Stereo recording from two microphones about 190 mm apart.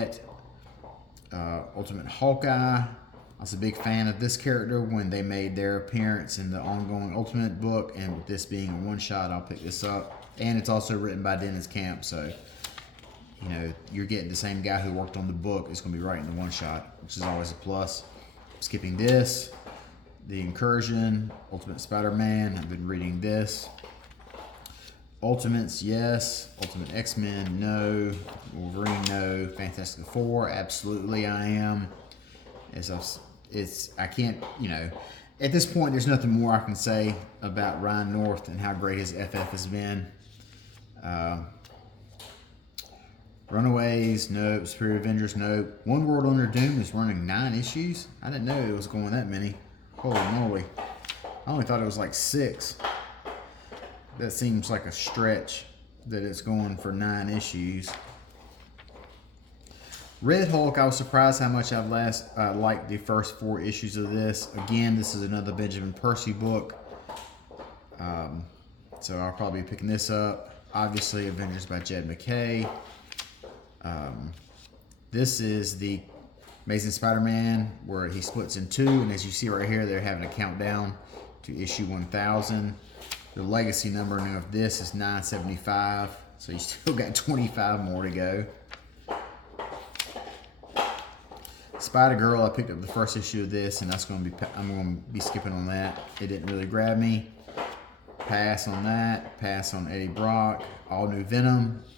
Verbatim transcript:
Uh, Ultimate Hawkeye. I was a big fan of this character when they made their appearance in the ongoing Ultimate book, and with this being a one-shot, I'll pick this up. And it's also written by Dennis Camp, so you know you're getting the same guy who worked on the book is going to be writing the one-shot, which is always a plus. Skipping this, The Incursion, Ultimate Spider-Man. I've been reading this. Ultimates, yes. Ultimate X-Men, no. Wolverine, no. Fantastic Four, absolutely I am. As I've, it's I can't, you know, at this point there's nothing more I can say about Ryan North and how great his F F has been. Uh, Runaways, nope. Superior Avengers, nope. One World Under Doom is running nine issues. I didn't know it was going that many. Holy moly. I only thought it was like six. That seems like a stretch that it's going for nine issues. Red Hulk, I was surprised how much I've last uh, liked the first four issues of this. Again, this is another Benjamin Percy book. Um, so I'll probably be picking this up. Obviously, Avengers by Jed MacKay. Um, this is the Amazing Spider-Man where he splits in two. And as you see right here, they're having a countdown to issue one thousand. The legacy numbering of this is nine seventy-five. So you still got twenty-five more to go. Spider-Girl, I picked up the first issue of this, and that's going to be I'm going to be skipping on that. It didn't really grab me. Pass on that. Pass on Eddie Brock. All New Venom.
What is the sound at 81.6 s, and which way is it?
Speech, 60° left (ahead or behind).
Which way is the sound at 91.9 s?
60° left (ahead or behind).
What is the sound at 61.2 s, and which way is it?
Speech, 60° left (ahead or behind).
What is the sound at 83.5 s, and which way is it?
Speech, 60° left (ahead or behind).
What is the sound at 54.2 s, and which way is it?
Speech, 60° left (ahead or behind).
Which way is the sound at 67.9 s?
60° left (ahead or behind).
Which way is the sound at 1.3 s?
60° left (ahead or behind).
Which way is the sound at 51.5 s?
65° left (ahead or behind).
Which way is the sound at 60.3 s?
60° left (ahead or behind).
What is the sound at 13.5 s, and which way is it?
Speech, 60° left (ahead or behind).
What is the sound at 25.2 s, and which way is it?
Speech, 60° left (ahead or behind).